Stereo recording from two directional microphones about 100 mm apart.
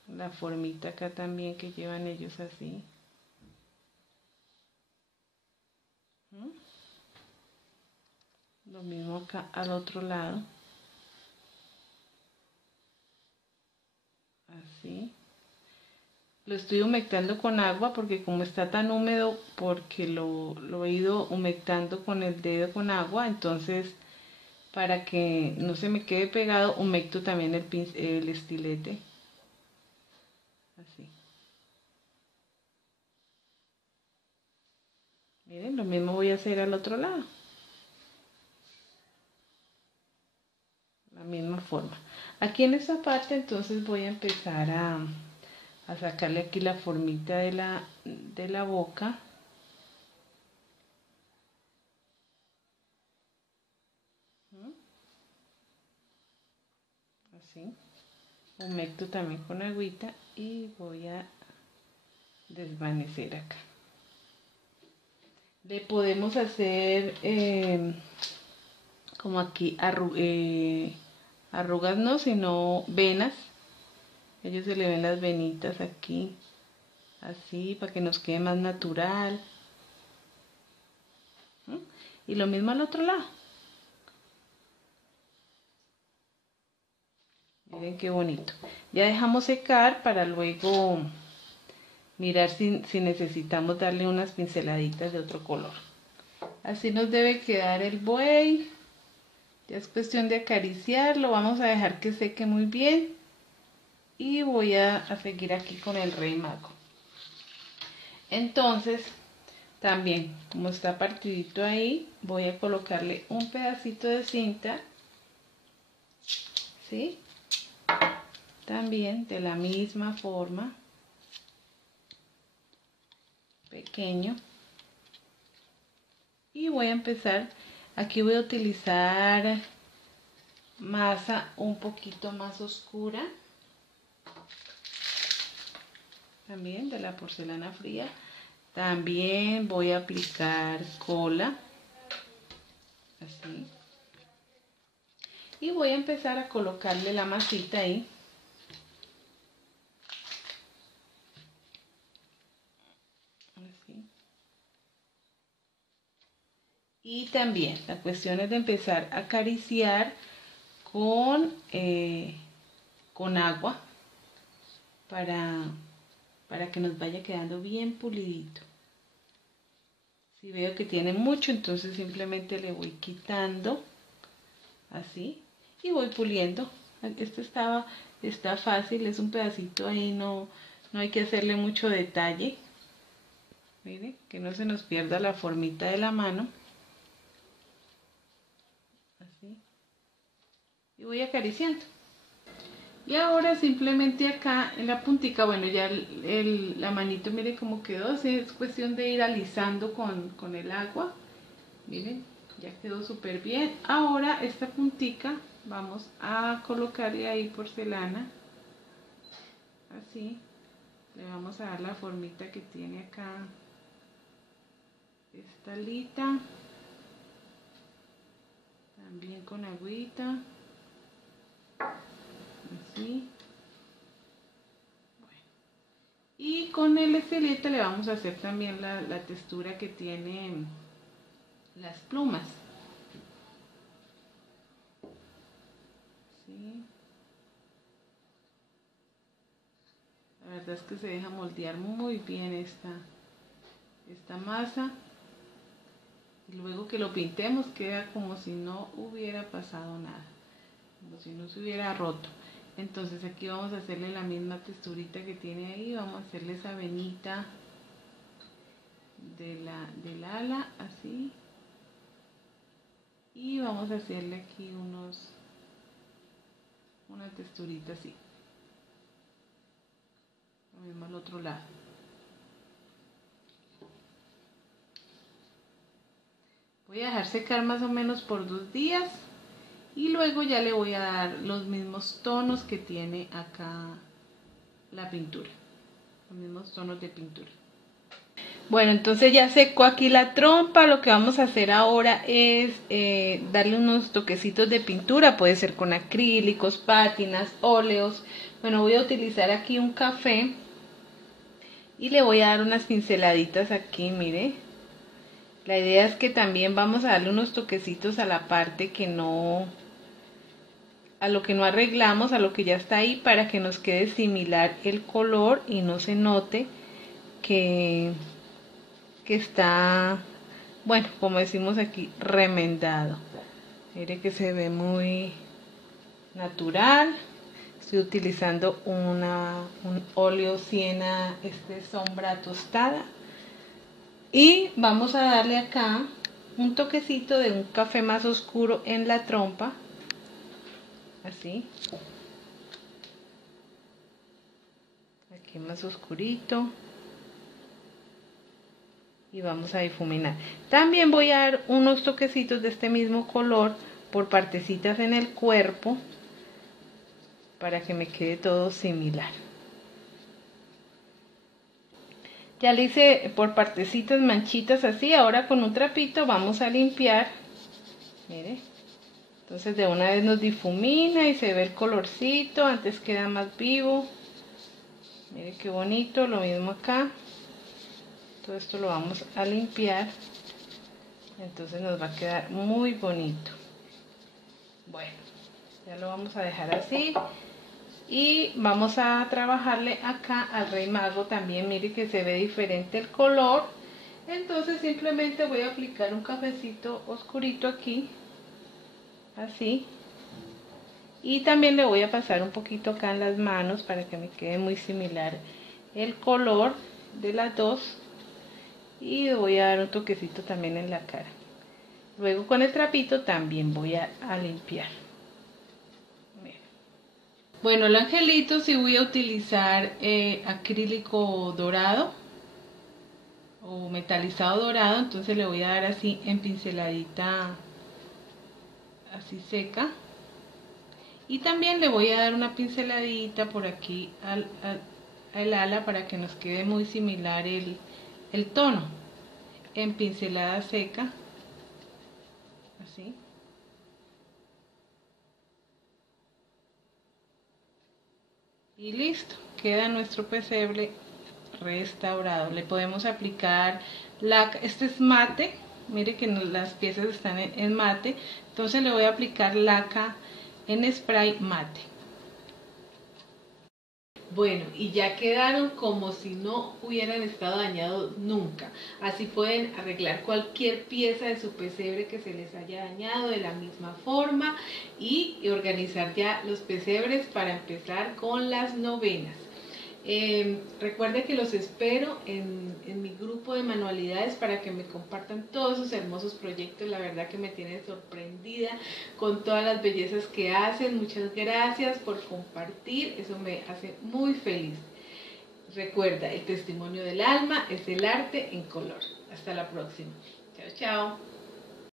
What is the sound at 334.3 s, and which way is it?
Speech, 25° left (ahead or behind).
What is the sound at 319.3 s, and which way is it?
A woman's voice, 20° left (ahead or behind).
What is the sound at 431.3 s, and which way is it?
Speech, 50° right (ahead or behind).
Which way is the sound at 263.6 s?
25° left (ahead or behind).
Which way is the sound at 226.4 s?
25° left (ahead or behind).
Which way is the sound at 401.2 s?
20° left (ahead or behind).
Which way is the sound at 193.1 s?
25° left (ahead or behind).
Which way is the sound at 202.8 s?
25° left (ahead or behind).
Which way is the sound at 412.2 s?
20° left (ahead or behind).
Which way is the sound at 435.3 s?
50° right (ahead or behind).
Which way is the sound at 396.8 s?
20° left (ahead or behind).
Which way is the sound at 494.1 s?
5° right (ahead or behind).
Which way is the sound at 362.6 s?
25° left (ahead or behind).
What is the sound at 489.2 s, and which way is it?
A woman's voice, centre (ahead or behind).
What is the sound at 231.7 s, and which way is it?
A woman's voice, 25° left (ahead or behind).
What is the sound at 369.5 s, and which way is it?
Speech, 20° left (ahead or behind).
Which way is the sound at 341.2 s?
20° left (ahead or behind).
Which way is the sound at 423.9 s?
55° right (ahead or behind).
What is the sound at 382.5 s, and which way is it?
Speech, 20° left (ahead or behind).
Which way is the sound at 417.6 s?
55° right (ahead or behind).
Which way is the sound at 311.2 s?
15° left (ahead or behind).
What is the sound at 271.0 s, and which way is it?
Speech, 20° left (ahead or behind).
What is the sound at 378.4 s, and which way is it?
Speech, 20° left (ahead or behind).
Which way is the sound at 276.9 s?
20° left (ahead or behind).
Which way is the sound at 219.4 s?
25° left (ahead or behind).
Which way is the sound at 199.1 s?
5° left (ahead or behind).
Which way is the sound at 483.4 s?
5° right (ahead or behind).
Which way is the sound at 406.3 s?
20° left (ahead or behind).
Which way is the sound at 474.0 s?
5° right (ahead or behind).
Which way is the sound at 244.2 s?
20° left (ahead or behind).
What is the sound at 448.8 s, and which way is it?
Speech, 60° right (ahead or behind).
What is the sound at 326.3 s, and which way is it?
Speech, 15° left (ahead or behind).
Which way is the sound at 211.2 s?
20° left (ahead or behind).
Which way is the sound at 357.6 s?
25° left (ahead or behind).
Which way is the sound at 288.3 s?
20° left (ahead or behind).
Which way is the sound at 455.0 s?
55° right (ahead or behind).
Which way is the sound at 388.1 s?
25° left (ahead or behind).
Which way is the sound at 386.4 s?
20° left (ahead or behind).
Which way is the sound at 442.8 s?
50° right (ahead or behind).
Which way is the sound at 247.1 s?
30° left (ahead or behind).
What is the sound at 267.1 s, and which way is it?
Speech, 20° left (ahead or behind).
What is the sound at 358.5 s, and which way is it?
Speech, 25° left (ahead or behind).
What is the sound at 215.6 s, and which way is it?
A woman's voice, 25° left (ahead or behind).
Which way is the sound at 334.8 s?
15° left (ahead or behind).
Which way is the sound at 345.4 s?
25° left (ahead or behind).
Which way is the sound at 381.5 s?
25° left (ahead or behind).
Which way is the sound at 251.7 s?
30° left (ahead or behind).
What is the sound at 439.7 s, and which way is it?
Speech, 50° right (ahead or behind).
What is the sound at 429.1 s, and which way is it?
Speech, 50° right (ahead or behind).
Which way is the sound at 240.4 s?
25° left (ahead or behind).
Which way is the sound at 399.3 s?
20° left (ahead or behind).